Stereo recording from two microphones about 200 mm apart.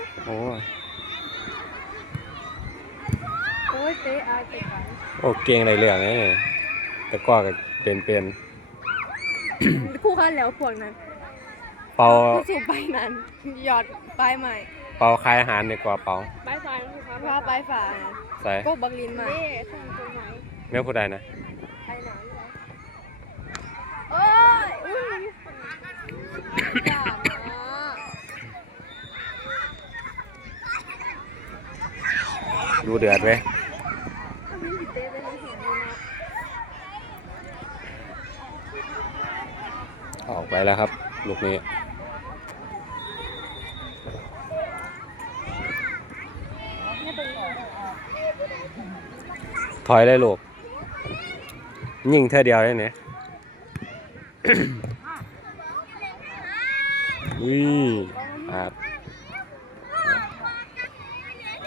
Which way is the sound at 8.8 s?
40° left (ahead or behind).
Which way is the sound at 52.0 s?
15° left (ahead or behind).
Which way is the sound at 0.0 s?
35° left (ahead or behind).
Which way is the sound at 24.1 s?
45° left (ahead or behind).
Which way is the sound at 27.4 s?
30° left (ahead or behind).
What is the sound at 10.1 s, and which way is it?
A woman's voice, 50° left (ahead or behind).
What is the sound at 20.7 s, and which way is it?
Speech, 5° left (ahead or behind).